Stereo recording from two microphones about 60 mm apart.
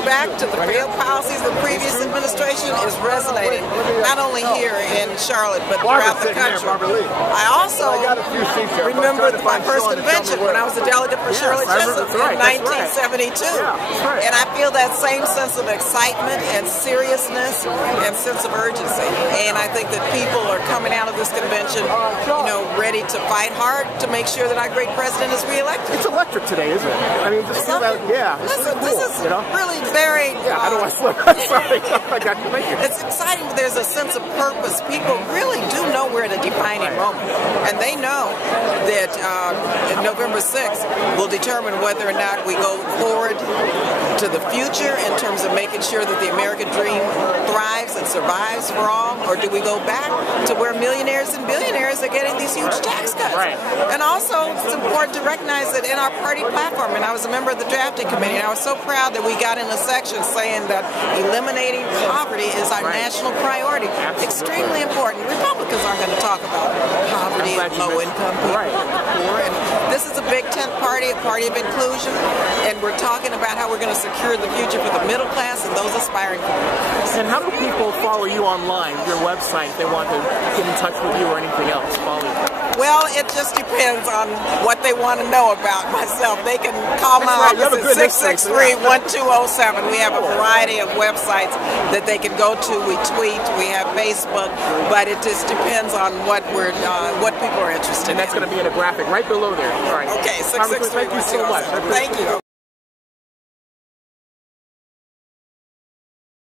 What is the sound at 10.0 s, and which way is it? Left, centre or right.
Speech, centre.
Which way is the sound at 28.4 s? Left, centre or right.
Centre.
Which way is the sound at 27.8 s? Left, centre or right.
Right.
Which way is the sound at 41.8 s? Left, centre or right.
Centre.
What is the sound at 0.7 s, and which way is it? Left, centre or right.
Speech, centre.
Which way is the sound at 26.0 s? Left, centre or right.
Right.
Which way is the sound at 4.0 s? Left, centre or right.
Centre.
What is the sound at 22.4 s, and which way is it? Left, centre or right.
Speech, centre.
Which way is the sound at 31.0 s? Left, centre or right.
Right.